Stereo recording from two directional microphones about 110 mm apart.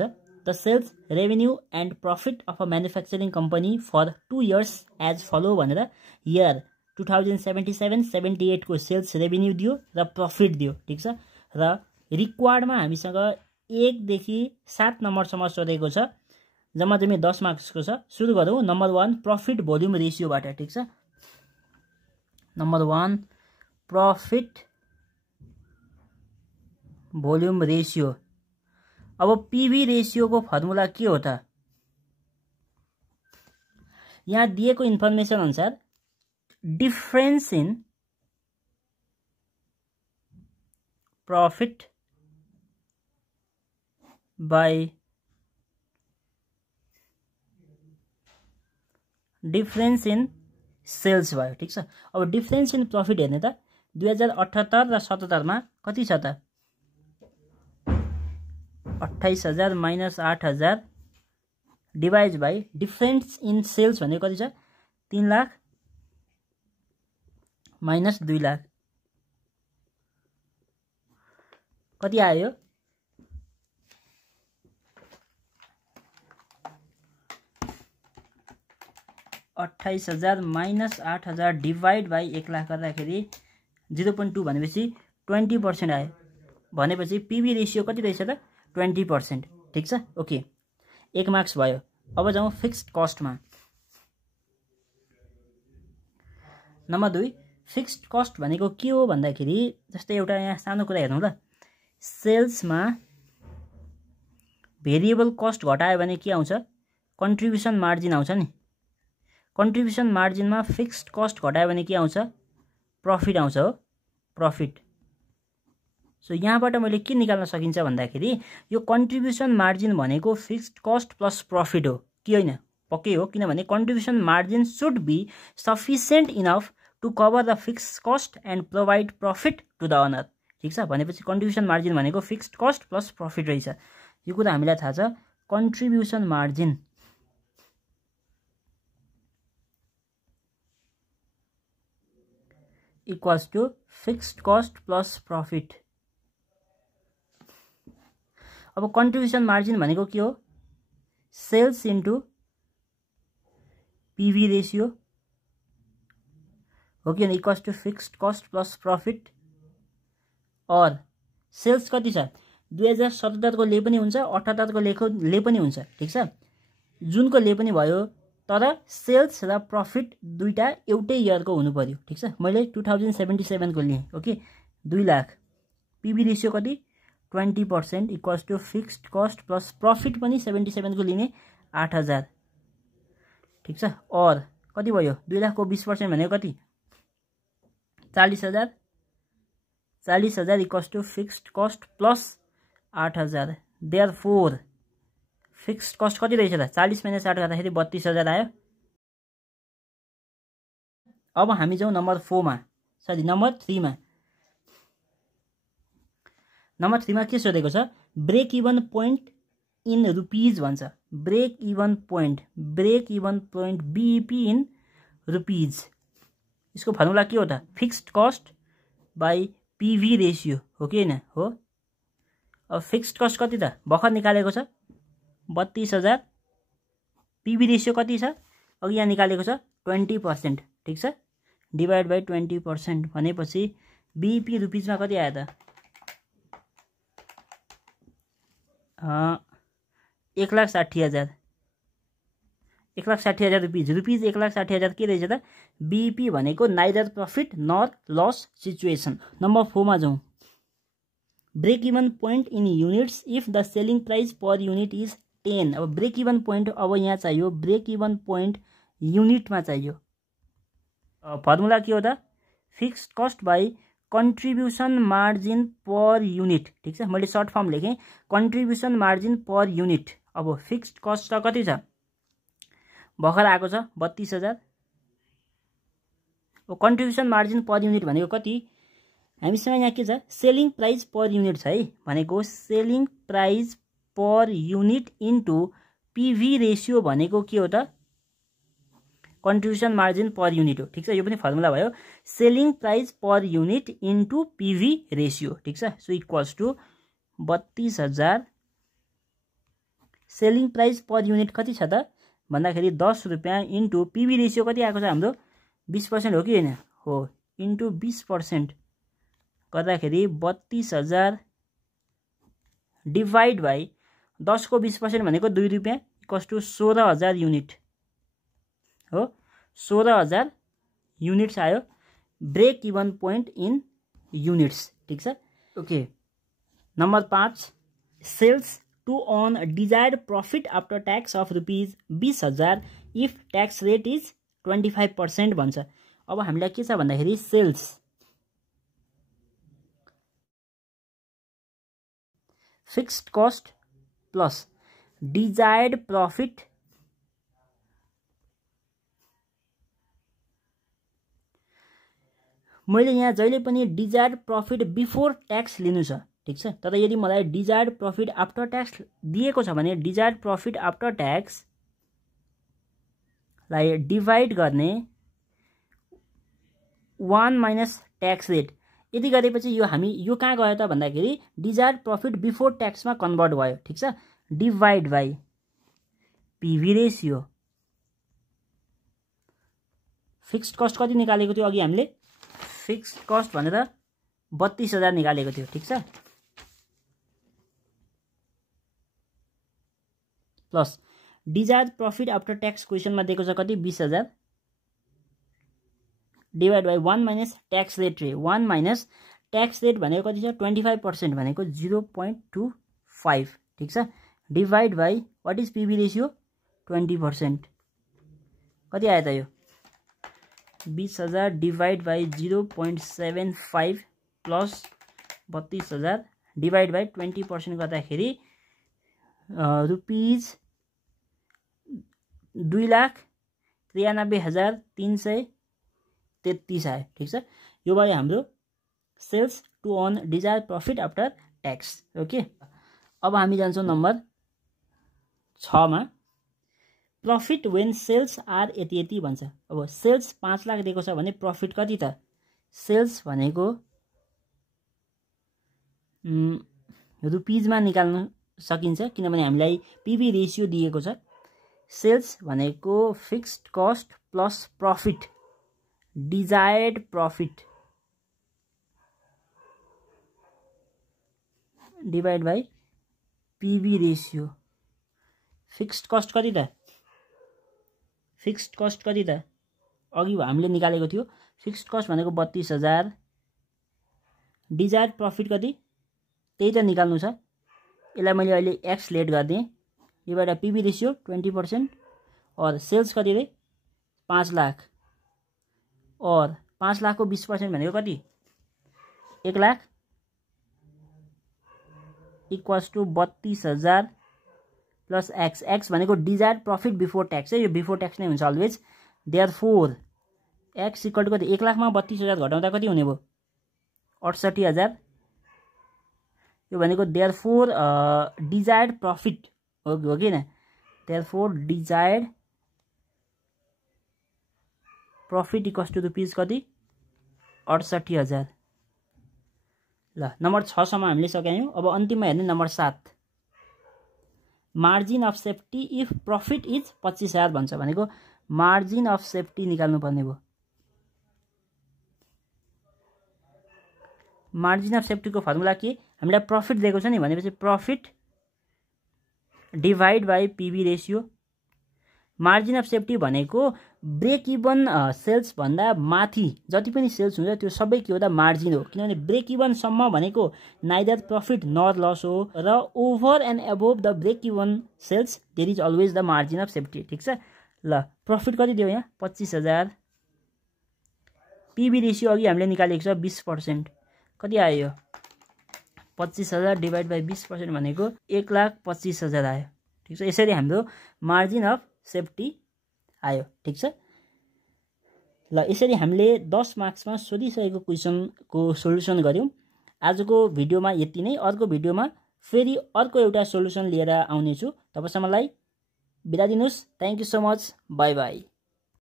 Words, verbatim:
The sales revenue and profit of a manufacturing company for two years as follow भनेर year two thousand seventy-seven seventy-eight को sales revenue दियो र profit दियो, ठीक छ। र required मा हामीसँग एक देखि सात नम्बरसम्म सोधेको छ, जम्मा जम्मी दस मार्क्सको छ। सुरु गरौँ नम्बर वन प्रॉफिट भोल्युम रेशियोबाट, ठीक छ। Number one profit volume ratio. अब पीवी रेशियो को फर्मुला के हो त? यहाँ दिएको इन्फर्मेसन अनुसार difference in profit by difference in sales भयो, ठीक छ। अब डिफरेन्स इन प्रॉफिट हेर्ने त दुई हजार अठहत्तर र सतहत्तर मा कति छ त? अट्ठाइस हजार माइनस आठ हजार divide by difference in sales भनेको कति छ? तीन लाख माइनस दुई लाख कति आयो? अट्ठाइस हजार माइनस आठ हजार डिवाइड बाई एक लाख गर्दाखेरि जीरो पोइन्ट टू भनेपछि ट्वेन्टी पर्सेंट आयो। भनेपछि पीवी रेशियो कति रहेछ त? ट्वेन्टी पर्सेंट, ठीक छ। ओके, एक मार्क्स भयो। अब जाउँ फिक्स्ड कस्टमा। नम्बर दुई फिक्स्ड कस्ट भनेको के हो भन्दाखेरि जस्तै एउटा यहाँ सानो कुरा हेर्नु ल, सेल्समा भेरिएबल कस्ट घटायो भने के आउँछ? कन्ट्रिब्युसन मार्जिन आउँछ नि। कन्ट्रिब्युसन मार्जिनमा फिक्स्ड कस्ट घटायो भने के आउँछ? प्रॉफिट आउँछ हो, प्रॉफिट। सो यहाँबाट मैले के निकाल्न सकिन्छ भन्दाखेरि यो कन्ट्रिब्युसन मार्जिन भनेको फिक्स्ड कस्ट प्लस प्रॉफिट हो कि होइन? पक्कै हो, किनभने contribution margin should be sufficient enough to cover the fixed कस्ट end provide profit to the owner, ठीक छ। भनेपछि कन्ट्रिब्युसन मार्जिन भनेको फिक्स्ड कस्ट प्लस प्रॉफिट रहेछ। यो कुरा हामीलाई थाहा छ। Contribution margin equals to fixed कस्ट प्लस प्रॉफिट। अब कन्ट्रिब्युसन मार्जिन भनेको के हो? सेल्स इन्टु पीवी रेशियो हो कि इक्वल्स टू फिक्स्ड कस्ट प्लस प्रॉफिट। और सेल्स कति छ दुई हजार सतहत्तर को ले पनि हुन्छ अठहत्तर को लेखो ले पनि हुन्छ ठीक छ जुनको ले पनि भयो तर सेल्स र प्रॉफिट दुईटा एउटै इयर को हुनु पर्यो ठीक छ मैले टू थाउजेंड सेवेंटी सेवन को लिए ओके दुई लाख पीबी रेशियो कति twenty percent equals to fixed कस्ट प्लस प्रॉफिट पनि सेवेंटी सेवन को लिने आठ हजार ठीक छ और कति भयो दुई लाख को बीस पर्सेंट भनेको कति चालीस हजार चालीस हजार इक्वल्स टू फिक्स्ड कस्ट प्लस आठ हजार देयरफोर फिक्स्ड कस्ट कति रहेछ त चालीस माइनस आठ गर्दाखेरि बत्तीस हजार आयो। अब हामी जाउँ नम्बर फोर मा सरी नम्बर थ्री मा नम्बर थ्री मा के सोधेको छ break even point in rupees भन्छ break even point break even point BEP in rupees इसको फर्मुला के हो त फिक्स्ड कस्ट बाई पीवी रेशियो हो कि हैन हो। अब फिक्स्ड कस्ट कति त भर्खर निकालेको छ बत्तीस हजार पीवी रेशियो कति छ अघि यहाँ निकालेको छ ट्वेंटी पर्सेंट ठीक छ डिवाइड बाई ट्वेंटी पर्सेंट भनेपछि बीईपी रुपीज में कति आयो त एक लाख साठी हजार एक लाख साठी हजार रुपीज रुपीज एक लाख साठी हजार के रहेछ त बीईपी भनेको नाइदर प्रॉफिट नर लस सिचुएसन। नंबर फोर में जाऊँ break even point in units if the selling price per unit is ten. अब ब्रेक इवन पॉइंट अब यहाँ चाहिए ब्रेक इवन पॉइंट यूनिट में चाहिए फर्मुला के हो त फिक्स्ड कस्ट by contribution margin per unit ठीक है मैले shirt firm लेखें contribution margin per unit. अब फिक्स्ड कस्ट त कति छ भर्खर आएको छ बत्तीस हजार कंट्रीब्यूशन मार्जिन पर यूनिट भनेको कति हामीसँग यहाँ के छ सेलिङ प्राइस पर यूनिट छ है भनेको selling price per unit into PV ratio भनेको के हो त कंट्रीब्यूशन मार्जिन पर यूनिट हो ठीक छ यो पनि फर्मुला भयो selling price per unit into PV ratio ठीक छ सो इक्वल्स टू बत्तीस हजार सेलिङ प्राइस पर यूनिट कति छ त भन्दाखेरि दस रुपैयाँ इन्टु पीवी रेशियो कति आएको छ हाम्रो बीस पर्सेंट हो कि हैन हो इन्टु बीस पर्सेंट गर्दाखेरि बत्तीस हजार डिवाइड बाई दस को बीस पर्सेंट भनेको दुई रुपियाँ इक्वल्स टू सोह्र हजार युनिट हो। सोह्र हजार युनिट्स आयो। Break even point in units ठीक छ। ओके नंबर पाँच sales to earn desired profit after tax of rupees बीस हजार if tax rate is twenty five percent भन्छ। अब हामीलाई के छ भन्दाखेरि सेल्स फिक्स्ड कस्ट प्लस डिजायर्ड प्रॉफिट मैले यहाँ जहिले पनि डिजायर्ड प्रॉफिट बिफोर टैक्स लिनु छ ठीक छ। तर यदि मलाई डिजायर्ड प्रॉफिट आफ्टर टैक्स दिएको छ भने डिजायर्ड प्रॉफिट आफ्टर टैक्स लाई डिवाइड गर्ने वन माइनस टैक्स रेट। यदि गरेपछि यो हामी यो कहाँ गयो त भन्दाखेरि डिजायर्ड प्रॉफिट बिफोर टैक्समा कन्भर्ट भयो ठीक छ। Divide by PV ratio fixed कस्ट कति निकालेको थियो अघि हामीले फिक्स्ड कस्ट भनेर बत्तीस हजार निकालेको थियो ठीक छ। Plus desired profit after tax question में दिएको छ कति बीस हजार divide by one minus tax rate रे वन माइनस टैक्स रेट भनेको कति छ ट्वेंटी फाइव पर्सेंट भनेको जीरो पॉइंट टू फाइव ठीक छ। Divide by what is PV ratio twenty percent कति आयो त यो बीस हजार divide by zero point seven five plus बत्तीस हजार डिवाइड बाई ट्वेंटी पर्सेंट गर्दाखेरि रुपीज दुई लाख त्रियानब्बे हजार तीन सय तेत्तीस आयो ठीक छ। यो भयो हाम्रो sales to earn desired profit after tax. Okay अब हामी जान्छौं नम्बर छ मा प्रॉफिट व्हेन सेल्स आर यति यति भन्छ। अब सेल्स पाँच लाख दिएको छ भने प्रॉफिट कति त सेल्स भनेको रुपीजमा निकाल्न सकिन्छ किनभने हामीलाई पीवी रेशियो दिएको छ। सेल्स भनेको फिक्स्ड कस्ट plus profit desired profit divide by PV ratio fixed कस्ट कति त फिक्स्ड कस्ट कति त अघि हामीले निकालेको थियो फिक्स्ड कस्ट भनेको बत्तीस हजार डिजायर्ड प्रॉफिट कति त्यही त निकाल्नु छ। यसलाई मैले अहिले x late गर्दिएँ divide by PV ratio twenty percent और सेल्स कति रे पाँच लाख और पाँच लाख को बीस पर्सेंट भनेको कति एक लाख इक्वल्स टू बत्तीस हजार प्लस एक्स एक्स भनेको डिजायर्ड प्रॉफिट बिफोर टैक्स है। यो बिफोर टैक्स नै हुन्छ always. Therefore x equal to कति एक लाख में बत्तीस हजार घटाउँदा कति हुने भयो अठसठी हजार। यो भनेको देयरफोर डिजायर्ड प्रॉफिट हो हो कि न therefore desired profit equals to rupees कति अठसठी हजार। ल नंबर छ सम्म हामीले सकायौं। अब अन्तिममा हेर्ने नंबर सात margin of safety if profit is पच्चीस हजार भन्छ भनेको मार्जिन अफ सेफ्टी निकाल्नु पर्ने भयो। मार्जिन अफ सेफ्टी को फर्मुला के हामीलाई प्रॉफिट दिएको छ नि भनेपछि profit divide by PV ratio. Margin of safety भनेको ब्रेक इवन सेल्स भन्दा माथि जति पनि सेल्स हुन्छ त्यो सबै के हो त मार्जिन हो किनभने ब्रेक इवन सम्म भनेको नाइदर प्रॉफिट नर लस हो र over and above the break even sales there is always the margin of safety ठीक छ। ल प्रॉफिट कति दियो यहाँ पच्चीस हजार पीवी रेशियो अघि हामीले निकालेको छ बीस पर्सेंट कति आयो यो पच्चीस हजार डिवाइड बाई बीस पर्सेंट भनेको एक लाख पच्चीस हजार आयो ठीक छ। यसरी हाम्रो मार्जिन अफ सेफ्टी आयो ठीक छ। ल यसरी हामीले दस मार्क्समा सोधिसकेको क्वेशनको सोल्युसन गर्यौं। आजको भिडियोमा यति नै। अर्को भिडियोमा फेरि अर्को एउटा सोल्युसन लिएर आउने छु। तबसम्मलाई बिदा दिनुस्। Thank you so much. Bye bye.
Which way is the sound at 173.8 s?
25° right (ahead or behind).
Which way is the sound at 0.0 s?
80° right.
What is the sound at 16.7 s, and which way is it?
Speech, 80° right.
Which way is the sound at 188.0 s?
25° right (ahead or behind).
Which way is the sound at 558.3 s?
65° right (ahead or behind).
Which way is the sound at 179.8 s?
50° right (ahead or behind).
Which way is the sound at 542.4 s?
10° right (ahead or behind).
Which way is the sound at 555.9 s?
40° right (ahead or behind).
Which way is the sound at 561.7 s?
5° right (ahead or behind).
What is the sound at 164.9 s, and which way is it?
Speech, 30° right (ahead or behind).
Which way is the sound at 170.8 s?
45° right (ahead or behind).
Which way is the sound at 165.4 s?
45° right (ahead or behind).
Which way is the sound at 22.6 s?
35° right (ahead or behind).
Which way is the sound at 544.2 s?
30° right (ahead or behind).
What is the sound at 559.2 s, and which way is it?
Speech, centre (ahead or behind).